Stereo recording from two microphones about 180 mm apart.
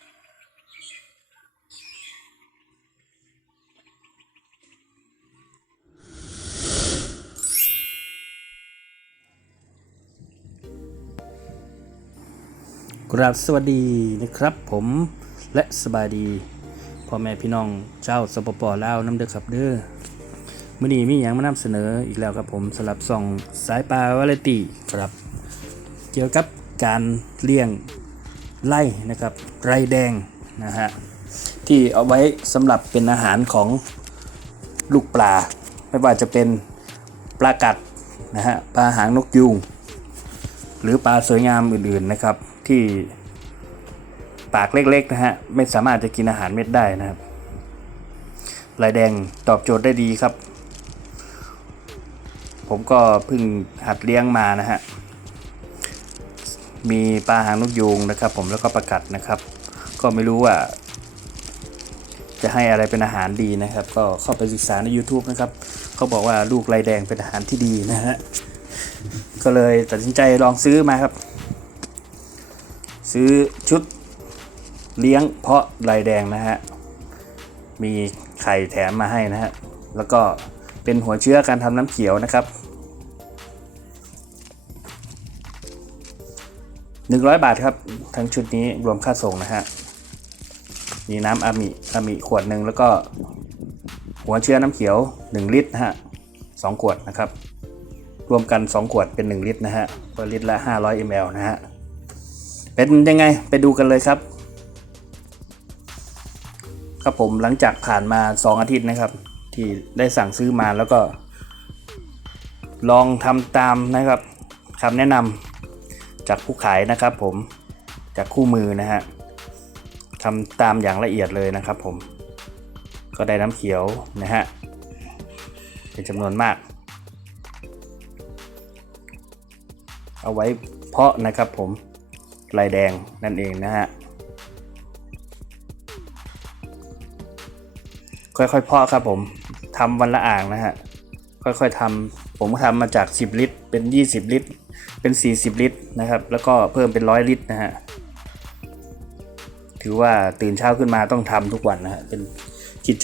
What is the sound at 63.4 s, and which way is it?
Speech, 25° right (ahead or behind).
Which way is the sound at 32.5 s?
15° right (ahead or behind).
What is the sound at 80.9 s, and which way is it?
Speech, centre (ahead or behind).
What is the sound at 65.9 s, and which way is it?
Speech, 5° right (ahead or behind).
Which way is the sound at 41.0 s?
30° right (ahead or behind).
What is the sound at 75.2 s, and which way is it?
Speech, 10° right (ahead or behind).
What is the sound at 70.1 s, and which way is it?
Speech, centre (ahead or behind).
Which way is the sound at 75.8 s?
Centre (ahead or behind).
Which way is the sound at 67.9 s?
25° right (ahead or behind).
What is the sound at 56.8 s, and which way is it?
Speech, 5° right (ahead or behind).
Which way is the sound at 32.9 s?
35° right (ahead or behind).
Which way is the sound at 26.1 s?
25° right (ahead or behind).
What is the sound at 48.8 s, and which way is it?
Speech, 5° right (ahead or behind).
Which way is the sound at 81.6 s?
5° left (ahead or behind).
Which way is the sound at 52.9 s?
10° right (ahead or behind).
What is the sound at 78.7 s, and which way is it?
Speech, 5° left (ahead or behind).